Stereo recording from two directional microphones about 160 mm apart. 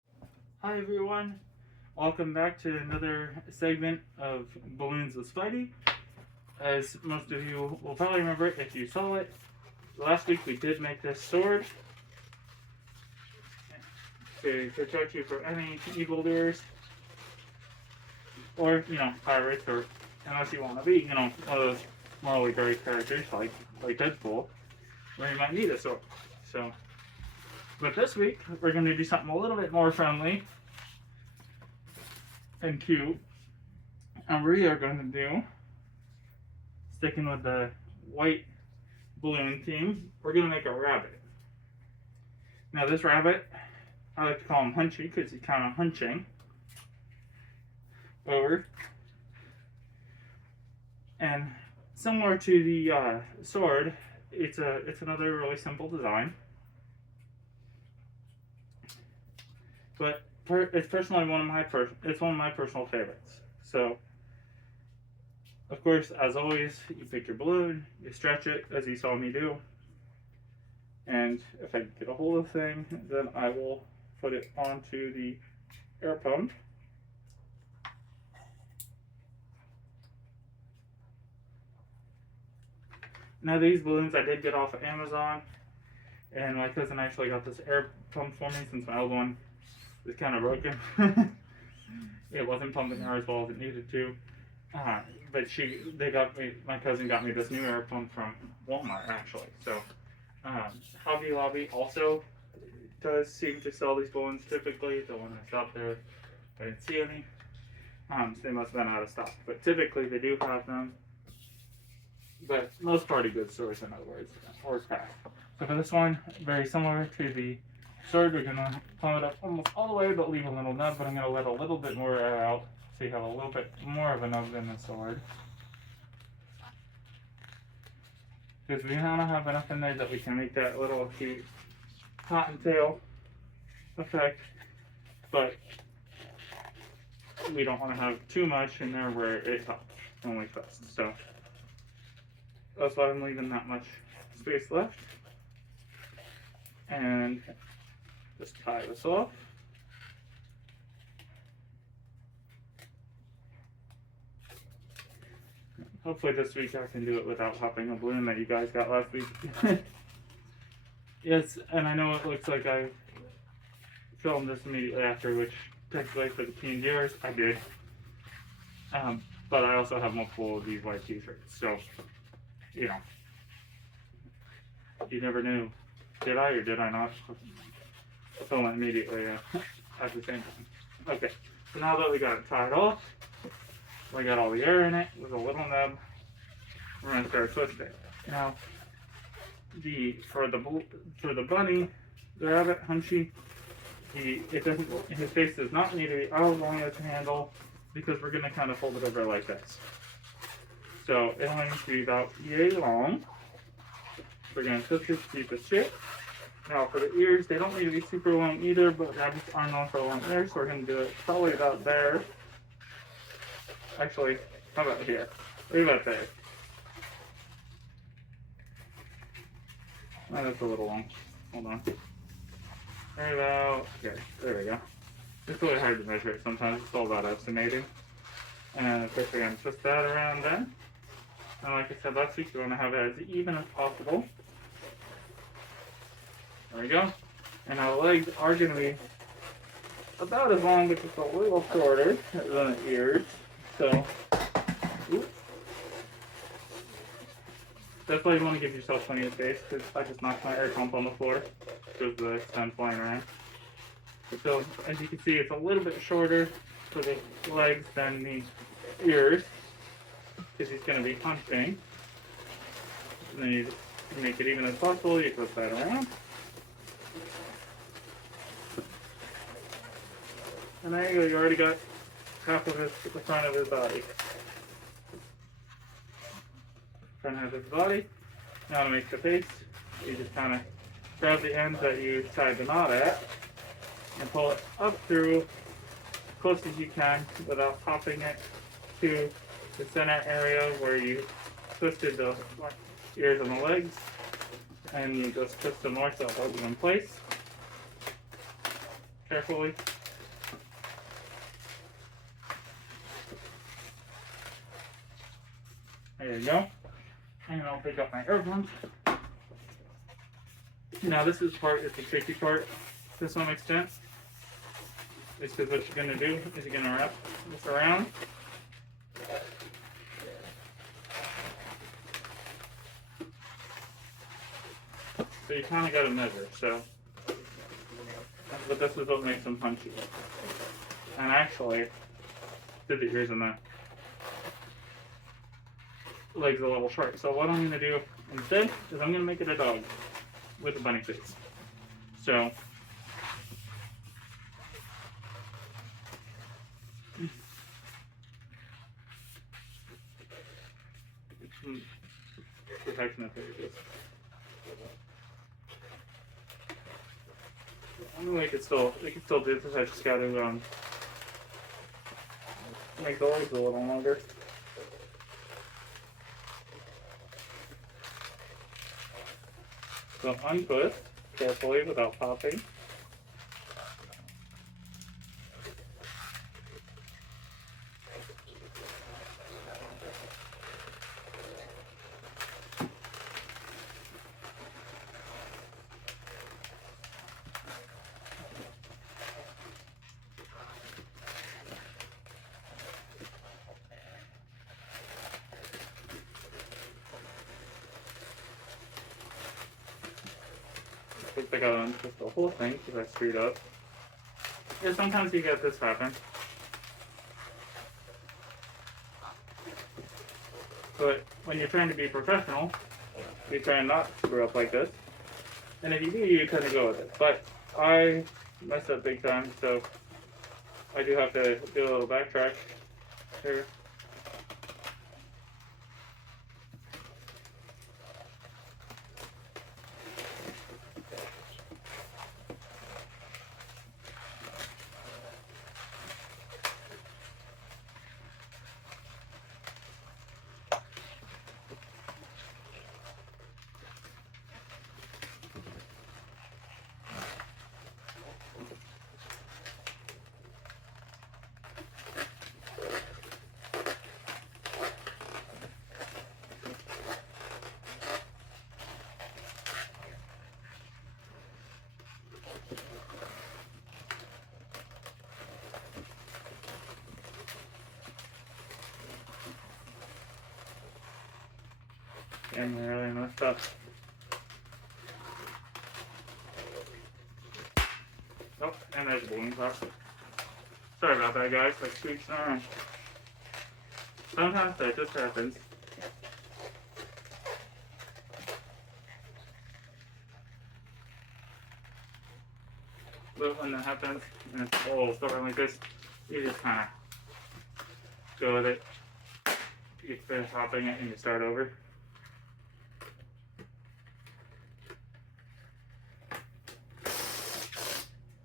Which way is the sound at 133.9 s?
20° left (ahead or behind).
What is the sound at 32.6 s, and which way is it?
Speech, 25° left (ahead or behind).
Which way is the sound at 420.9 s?
20° left (ahead or behind).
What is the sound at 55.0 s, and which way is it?
Speech, 25° left (ahead or behind).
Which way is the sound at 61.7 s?
25° left (ahead or behind).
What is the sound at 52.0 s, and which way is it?
Speech, 25° left (ahead or behind).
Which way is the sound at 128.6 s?
30° left (ahead or behind).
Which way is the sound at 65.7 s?
20° left (ahead or behind).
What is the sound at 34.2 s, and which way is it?
Speech, 30° left (ahead or behind).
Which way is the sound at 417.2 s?
20° left (ahead or behind).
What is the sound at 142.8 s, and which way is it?
Speech, 25° left (ahead or behind).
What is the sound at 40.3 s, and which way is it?
Speech, 25° left (ahead or behind).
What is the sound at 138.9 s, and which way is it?
Speech, 25° left (ahead or behind).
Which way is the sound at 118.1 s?
30° left (ahead or behind).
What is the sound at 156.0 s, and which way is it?
Speech, 25° left (ahead or behind).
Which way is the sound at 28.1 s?
25° left (ahead or behind).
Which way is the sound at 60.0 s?
30° left (ahead or behind).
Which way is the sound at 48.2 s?
25° left (ahead or behind).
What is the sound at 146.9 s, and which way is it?
Speech, 20° left (ahead or behind).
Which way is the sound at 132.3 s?
20° left (ahead or behind).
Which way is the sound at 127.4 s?
20° left (ahead or behind).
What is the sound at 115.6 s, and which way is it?
Speech, 30° left (ahead or behind).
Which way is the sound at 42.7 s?
30° left (ahead or behind).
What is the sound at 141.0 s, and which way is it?
Speech, 25° left (ahead or behind).